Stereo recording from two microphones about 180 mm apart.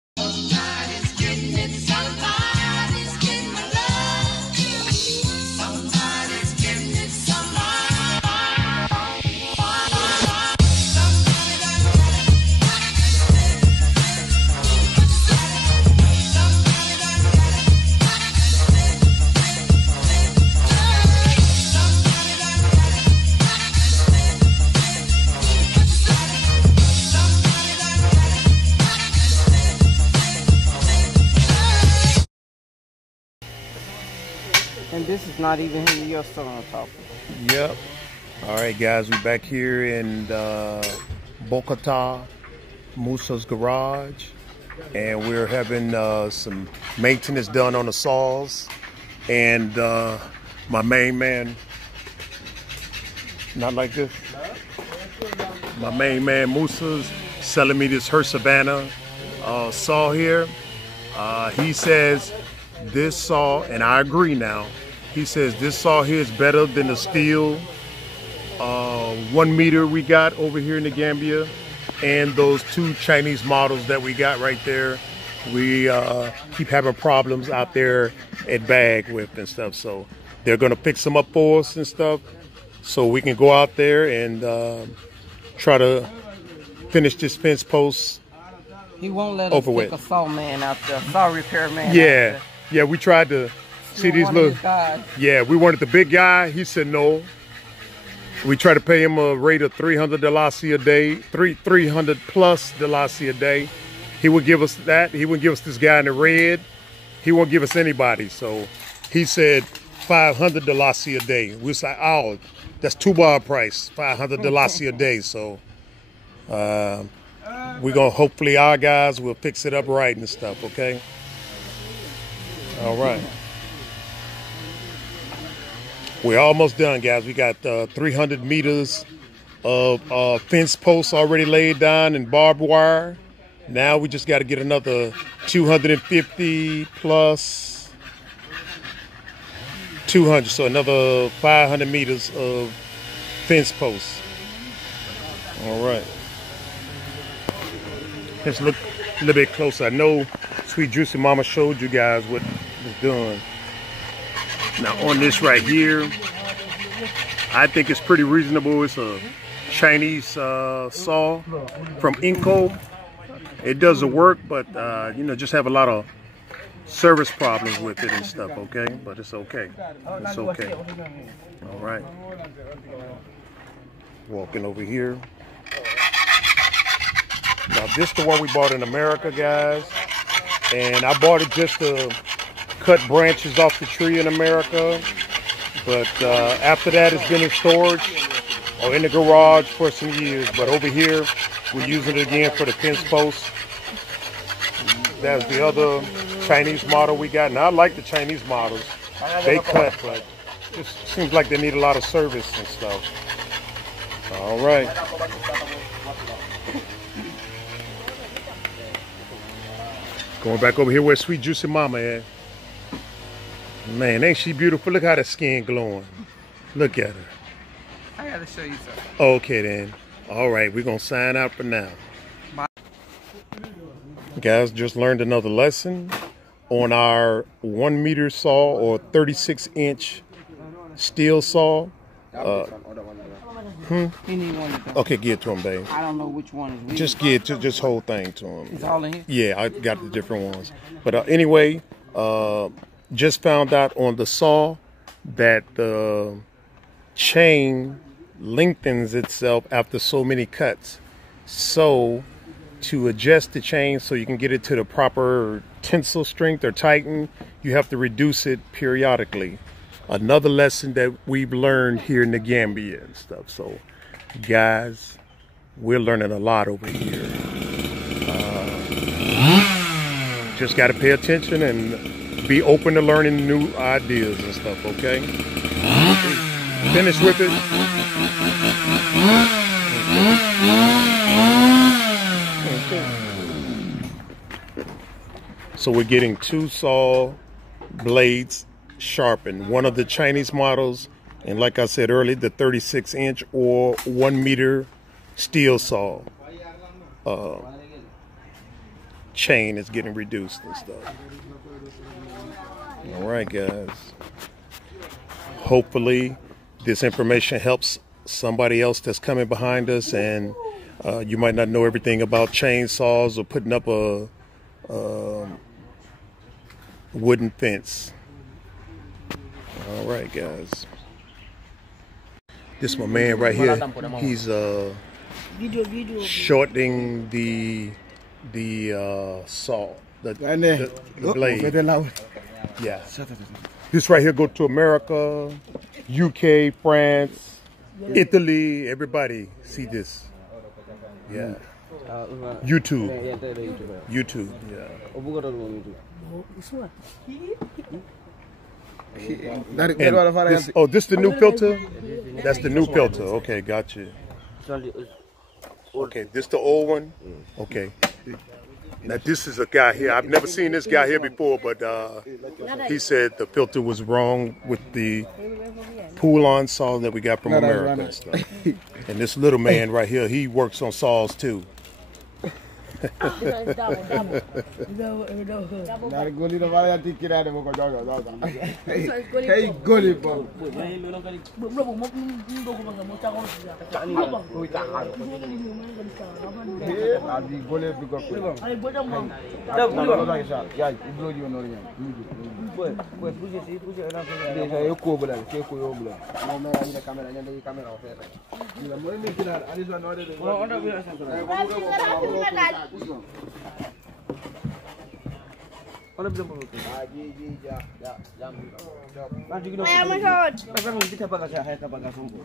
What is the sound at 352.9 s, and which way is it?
Speech, 5° left (ahead or behind).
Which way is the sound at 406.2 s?
20° right (ahead or behind).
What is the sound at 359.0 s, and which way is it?
Speech, centre (ahead or behind).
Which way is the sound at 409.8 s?
40° right (ahead or behind).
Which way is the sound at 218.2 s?
10° right (ahead or behind).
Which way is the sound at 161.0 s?
10° left (ahead or behind).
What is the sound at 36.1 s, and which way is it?
Speech, 20° left (ahead or behind).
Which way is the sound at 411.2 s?
25° right (ahead or behind).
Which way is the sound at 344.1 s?
10° left (ahead or behind).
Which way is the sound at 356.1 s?
5° left (ahead or behind).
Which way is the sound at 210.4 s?
5° left (ahead or behind).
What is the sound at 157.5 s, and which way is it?
Speech, 5° left (ahead or behind).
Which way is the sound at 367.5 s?
65° right (ahead or behind).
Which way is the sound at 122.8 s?
5° left (ahead or behind).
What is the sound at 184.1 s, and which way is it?
Speech, centre (ahead or behind).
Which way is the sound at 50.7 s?
5° right (ahead or behind).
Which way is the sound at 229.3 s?
30° left (ahead or behind).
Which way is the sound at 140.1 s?
Centre (ahead or behind).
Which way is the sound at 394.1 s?
Centre (ahead or behind).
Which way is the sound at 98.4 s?
Centre (ahead or behind).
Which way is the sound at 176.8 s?
40° left (ahead or behind).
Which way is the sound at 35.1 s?
15° left (ahead or behind).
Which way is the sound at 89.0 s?
35° right (ahead or behind).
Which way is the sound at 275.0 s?
5° left (ahead or behind).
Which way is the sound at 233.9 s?
10° left (ahead or behind).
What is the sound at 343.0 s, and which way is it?
Speech, 30° right (ahead or behind).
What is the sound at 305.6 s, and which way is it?
Speech, 10° left (ahead or behind).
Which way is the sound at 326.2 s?
5° right (ahead or behind).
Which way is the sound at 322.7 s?
Centre (ahead or behind).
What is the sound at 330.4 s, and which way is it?
Speech, 45° right (ahead or behind).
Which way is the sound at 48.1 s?
20° right (ahead or behind).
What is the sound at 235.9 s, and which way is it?
Speech, 35° right (ahead or behind).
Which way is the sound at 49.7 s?
25° right (ahead or behind).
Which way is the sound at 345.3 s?
25° right (ahead or behind).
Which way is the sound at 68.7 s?
Centre (ahead or behind).